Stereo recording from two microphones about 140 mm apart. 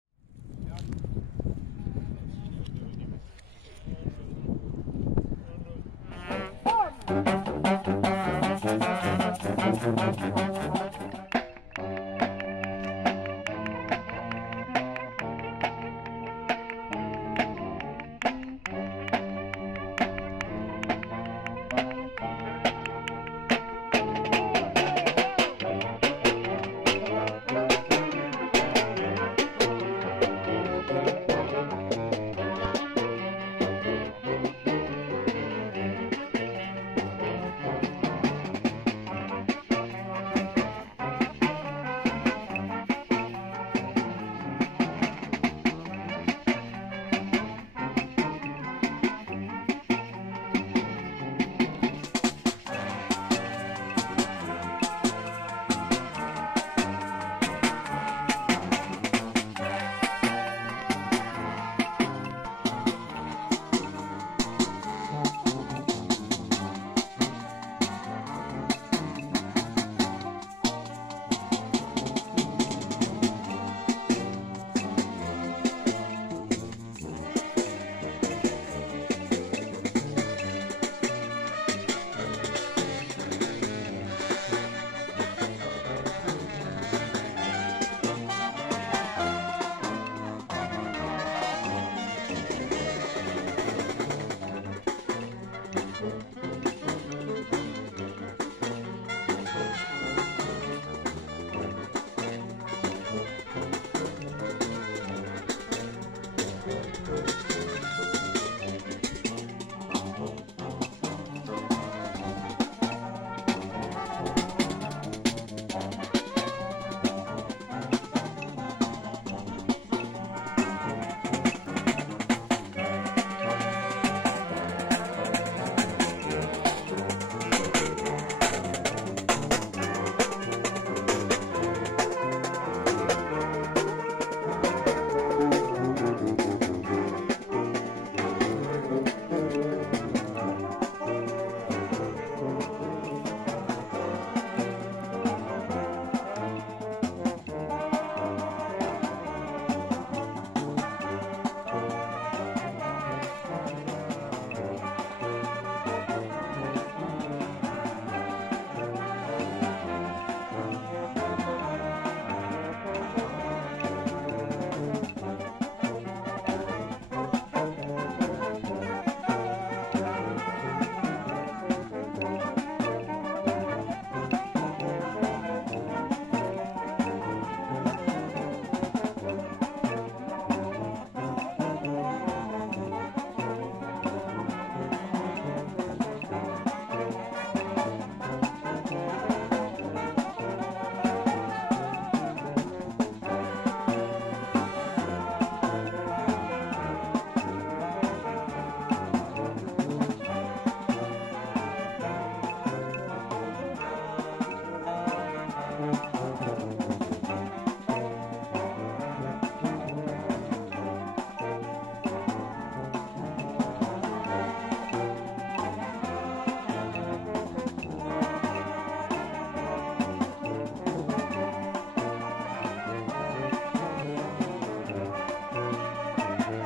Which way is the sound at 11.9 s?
20° left (ahead or behind).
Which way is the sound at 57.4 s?
5° right (ahead or behind).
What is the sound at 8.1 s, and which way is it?
Music, 5° right (ahead or behind).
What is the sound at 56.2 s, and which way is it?
Music, 20° right (ahead or behind).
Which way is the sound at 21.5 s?
5° left (ahead or behind).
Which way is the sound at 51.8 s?
30° right (ahead or behind).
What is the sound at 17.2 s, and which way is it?
Music, 5° right (ahead or behind).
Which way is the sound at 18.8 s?
5° right (ahead or behind).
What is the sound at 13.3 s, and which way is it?
Music, 5° right (ahead or behind).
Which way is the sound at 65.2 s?
25° right (ahead or behind).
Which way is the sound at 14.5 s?
5° left (ahead or behind).